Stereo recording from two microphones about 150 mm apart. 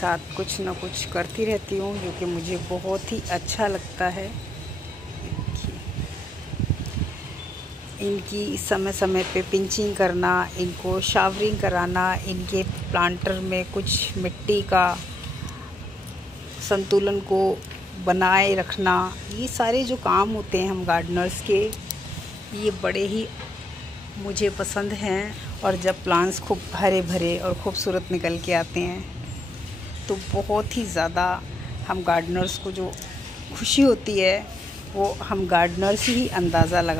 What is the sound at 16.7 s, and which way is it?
Speech, 20° right (ahead or behind).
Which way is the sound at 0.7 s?
15° right (ahead or behind).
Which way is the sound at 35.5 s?
20° right (ahead or behind).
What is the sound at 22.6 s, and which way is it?
Speech, centre (ahead or behind).